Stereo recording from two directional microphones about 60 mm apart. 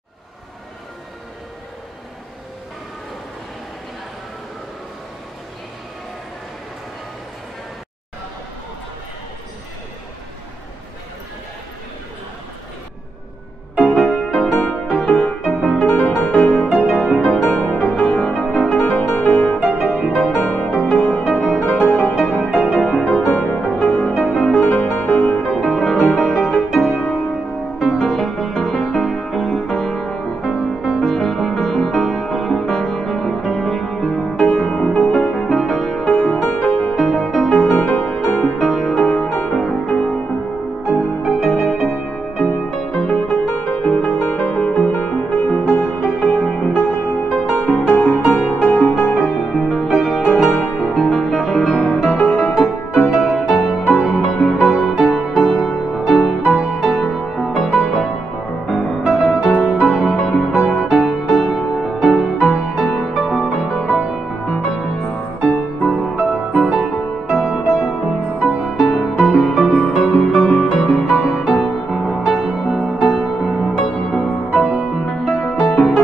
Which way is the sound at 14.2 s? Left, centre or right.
Centre.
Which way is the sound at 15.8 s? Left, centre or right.
Left.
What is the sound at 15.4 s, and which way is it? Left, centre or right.
Music, centre.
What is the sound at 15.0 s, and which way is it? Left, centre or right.
Music, left.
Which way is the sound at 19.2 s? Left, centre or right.
Left.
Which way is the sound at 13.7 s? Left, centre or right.
Centre.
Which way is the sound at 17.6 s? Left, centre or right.
Centre.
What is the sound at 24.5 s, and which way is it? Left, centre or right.
Music, left.